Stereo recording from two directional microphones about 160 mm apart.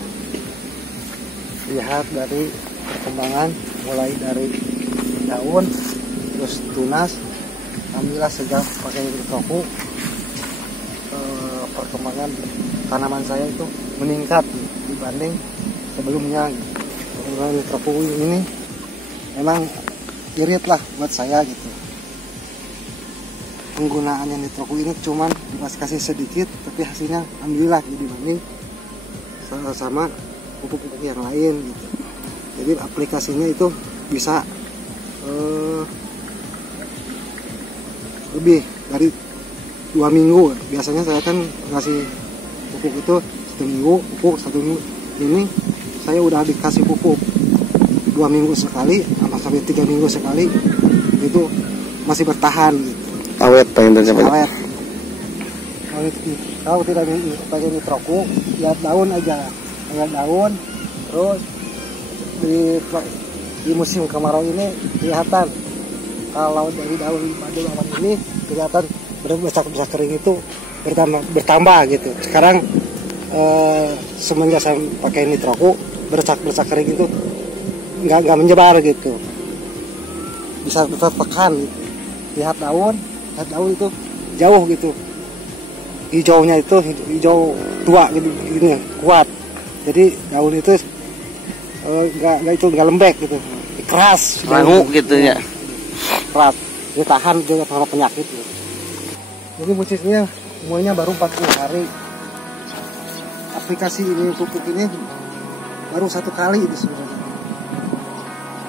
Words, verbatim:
lihat dari perkembangan mulai dari daun terus tunas. Alhamdulillah sejak pakai Agritoku eh, perkembangan tanaman saya itu meningkat dibanding sebelumnya. Penggunaan Agritoku ini memang irit lah buat saya gitu. Penggunaannya Nitroku ini cuman dikasih sedikit tapi hasilnya alhamdulillah dibanding sama pupuk-pupuk yang lain gitu. Jadi aplikasinya itu bisa eh, lebih dari dua minggu. Biasanya saya kan ngasih pupuk itu satu minggu, pupuk satu minggu. Ini saya udah dikasih pupuk dua minggu sekali, sampai tiga minggu sekali, itu masih bertahan gitu. Awet pengen awet. Kalau tidak pakai Nitroku, lihat daun aja, lihat daun. Terus di di musim kemarau ini kelihatan kalau dari daun madu awan ini kelihatan bercak-bercak kering itu bertambah bertambah gitu. Sekarang eh, semenjak saya pakai Nitroku, bercak-bercak kering itu nggak nggak menyebar gitu, bisa tetap pekan gitu. Lihat daun, lihat daun itu jauh gitu, hijaunya itu hijau tua gitu, gini kuat. Jadi daun itu nggak uh, nggak itu nggak lembek gitu, keras, rangu gitu ya, keras, dia tahan juga sama penyakit gitu. Jadi musisnya semuanya baru empat puluh hari. Aplikasi ini pupuk ini baru satu kali di seluruh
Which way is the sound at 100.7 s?
10° left (ahead or behind).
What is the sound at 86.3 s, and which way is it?
Speech, 50° right (ahead or behind).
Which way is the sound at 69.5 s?
50° right (ahead or behind).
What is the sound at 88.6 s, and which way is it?
Speech, 50° right (ahead or behind).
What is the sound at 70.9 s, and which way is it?
A man's voice, 60° right (ahead or behind).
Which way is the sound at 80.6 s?
35° right (ahead or behind).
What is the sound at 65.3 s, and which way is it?
Speech, 15° right (ahead or behind).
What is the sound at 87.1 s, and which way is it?
Speech, 45° right (ahead or behind).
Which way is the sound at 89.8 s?
55° right (ahead or behind).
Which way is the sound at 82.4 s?
15° right (ahead or behind).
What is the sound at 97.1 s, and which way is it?
Speech, 35° right (ahead or behind).